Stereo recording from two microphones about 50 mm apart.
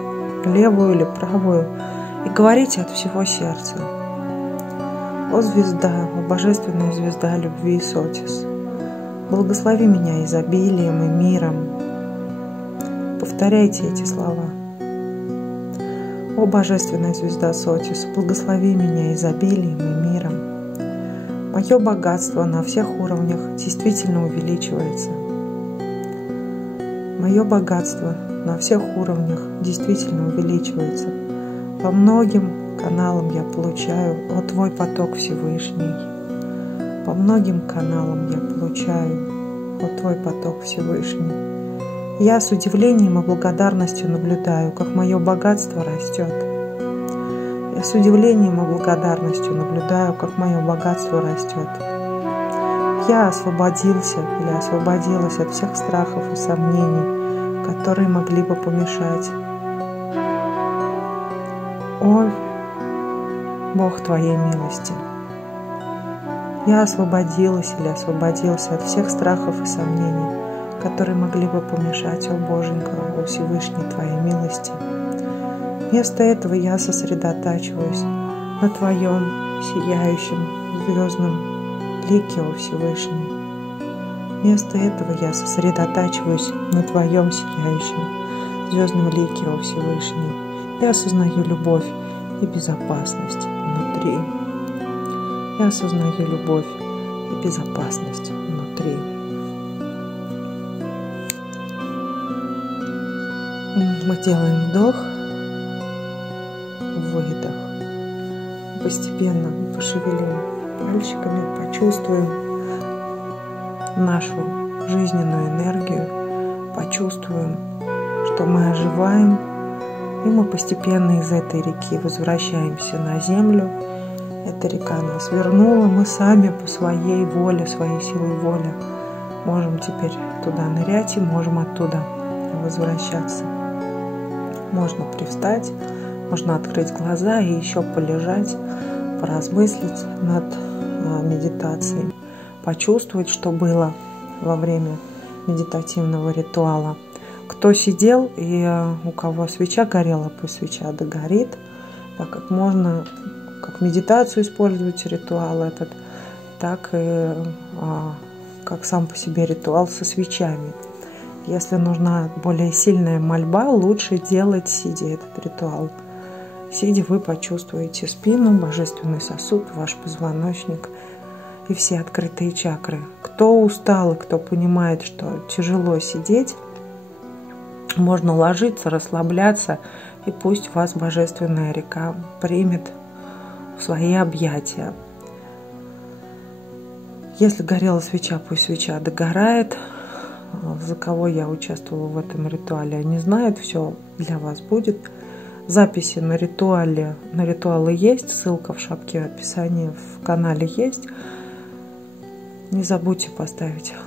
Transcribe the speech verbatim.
левую или правую, и говорите от всего сердца: «О звезда, о божественная звезда любви и Сотис, благослови меня изобилием и миром». Повторяйте эти слова. «О божественная звезда Сотис, благослови меня изобилием и миром. Мое богатство на всех уровнях действительно увеличивается. Мое богатство на всех уровнях действительно увеличивается. По многим каналам я получаю, о Твой поток Всевышний. По многим каналам я получаю, о Твой поток Всевышний. Я с удивлением и благодарностью наблюдаю, как мое богатство растет. Я с удивлением и благодарностью наблюдаю, как мое богатство растет. Я освободился или освободилась от всех страхов и сомнений, которые могли бы помешать. О, Бог Твоей милости! Я освободилась или освободился от всех страхов и сомнений, которые могли бы помешать, о Боженька, о Всевышней Твоей милости. Вместо этого я сосредотачиваюсь на Твоем сияющем звездном лике, о Всевышний. Вместо этого я сосредотачиваюсь на Твоем сияющем звездном лике, о Всевышний. Я осознаю любовь и безопасность внутри. Я осознаю любовь и безопасность внутри. Мы делаем вдох, выдох. Постепенно пошевелим пальчиками, почувствуем нашу жизненную энергию, почувствуем, что мы оживаем, и мы постепенно из этой реки возвращаемся на землю. Эта река нас вернула, мы сами по своей воле, своей силой воли можем теперь туда нырять и можем оттуда возвращаться. Можно привстать, можно открыть глаза и еще полежать, поразмыслить над медитацией, почувствовать, что было во время медитативного ритуала. Кто сидел и у кого свеча горела, пусть свеча догорит, так как можно как медитацию использовать ритуал этот, так и а, как сам по себе ритуал со свечами. Если нужна более сильная мольба, лучше делать сидя этот ритуал. Сидя вы почувствуете спину, божественный сосуд, ваш позвоночник и все открытые чакры. Кто устал и кто понимает, что тяжело сидеть, можно ложиться, расслабляться, и пусть вас божественная река примет в свои объятия. Если горела свеча, пусть свеча догорает. За кого я участвовала в этом ритуале, они знают, все для вас будет. Записи на ритуале, на ритуалы есть, ссылка в шапке описания в канале есть. Не забудьте поставить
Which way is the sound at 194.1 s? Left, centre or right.
Left.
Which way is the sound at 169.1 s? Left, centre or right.
Left.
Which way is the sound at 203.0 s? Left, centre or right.
Left.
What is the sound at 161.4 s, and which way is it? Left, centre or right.
Speech, left.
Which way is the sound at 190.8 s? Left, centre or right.
Left.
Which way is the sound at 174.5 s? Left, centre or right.
Left.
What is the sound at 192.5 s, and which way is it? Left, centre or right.
Speech, left.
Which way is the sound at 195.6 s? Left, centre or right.
Left.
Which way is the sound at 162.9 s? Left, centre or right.
Left.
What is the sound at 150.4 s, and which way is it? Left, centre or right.
Speech, left.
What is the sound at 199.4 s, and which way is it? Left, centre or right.
Speech, left.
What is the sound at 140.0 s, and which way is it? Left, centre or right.
Speech, centre.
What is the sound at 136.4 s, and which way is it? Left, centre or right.
Speech, left.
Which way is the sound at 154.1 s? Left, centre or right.
Left.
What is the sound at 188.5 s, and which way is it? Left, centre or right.
Speech, left.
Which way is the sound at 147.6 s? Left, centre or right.
Left.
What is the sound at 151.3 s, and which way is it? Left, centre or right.
Speech, left.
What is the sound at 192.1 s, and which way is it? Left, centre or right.
Speech, left.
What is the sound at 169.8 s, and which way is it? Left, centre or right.
Speech, left.